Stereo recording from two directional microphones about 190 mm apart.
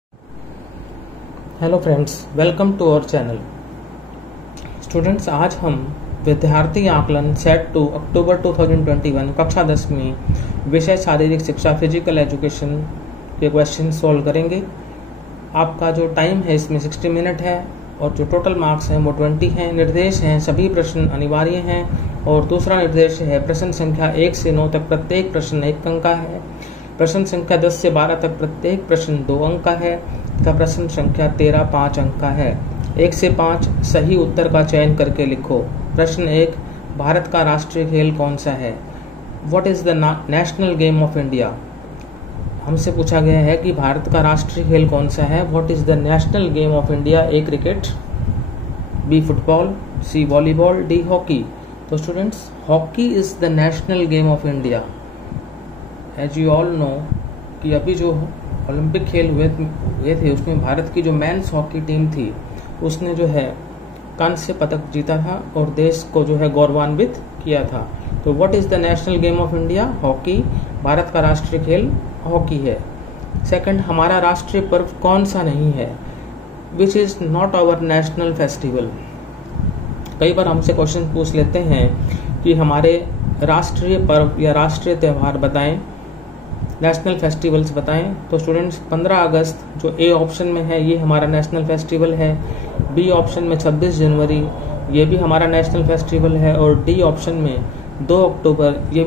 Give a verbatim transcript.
Hello friends, welcome to our channel. Students, आज हम विद्यार्थी आकलन सेट टू अक्टूबर दो हज़ार इक्कीस कक्षा दस में विषय शारीरिक शिक्षा फिजिकल एजुकेशन के क्वेश्चन सॉल्व करेंगे। आपका जो टाइम है इसमें साठ मिनट है और जो टोटल मार्क्स हैं वो बीस हैं। निर्देश हैं सभी प्रश्न अनिवार्य हैं और दूसरा निर्देश है प्रश्न संख्या एक से नौ तक प्रत्येक प्रश्न एक अंक का है। प्रश्न संख्या दस से बारह तक प्रत्येक प्रश्न दो अंक का है तथा प्रश्न संख्या तेरह पाँच अंक का है। एक से पाँच सही उत्तर का चयन करके लिखो। प्रश्न एक, भारत का राष्ट्रीय खेल कौन सा है? What is the national game of India? हमसे पूछा गया है कि भारत का राष्ट्रीय खेल कौन सा है। What is the national game of India? A cricket, B football, C volleyball, D hockey. तो students, hockey is the national game of India. As you all know कि अभी जो ओलंपिक खेल हुए हुए थे उसमें भारत की जो मेंस हॉकी टीम थी उसने जो है कांस्य पदक जीता था और देश को जो है गौरवान्वित किया था। तो what is the national game of India? Hockey. Bharat का राष्ट्रीय खेल हॉकी है। सेकंड, हमारा राष्ट्रीय पर्व कौन सा नहीं है? Which is not our national festival. कई बार हमसे क्वेश्चन पूछ लेते हैं कि हमारे राष्ट्रीय पर्व या राष्ट्रीय त्यौहार बताएं, नेशनल फेस्टिवल्स बताएं। तो स्टूडेंट्स, पंद्रह अगस्त जो ए ऑप्शन में है ये हमारा नेशनल फेस्टिवल है। बी ऑप्शन में छब्बीस जनवरी ये भी हमारा नेशनल फेस्टिवल है और डी ऑप्शन में दो अक्टूबर ये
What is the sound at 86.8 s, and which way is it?
A man's voice, 40° left (ahead or behind).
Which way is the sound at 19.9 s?
40° left (ahead or behind).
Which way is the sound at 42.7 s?
40° left (ahead or behind).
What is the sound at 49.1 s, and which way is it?
Speech, 40° left (ahead or behind).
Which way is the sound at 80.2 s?
40° left (ahead or behind).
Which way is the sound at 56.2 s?
50° left (ahead or behind).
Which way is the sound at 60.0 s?
50° left (ahead or behind).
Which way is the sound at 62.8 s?
35° left (ahead or behind).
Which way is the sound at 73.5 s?
40° left (ahead or behind).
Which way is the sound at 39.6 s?
40° left (ahead or behind).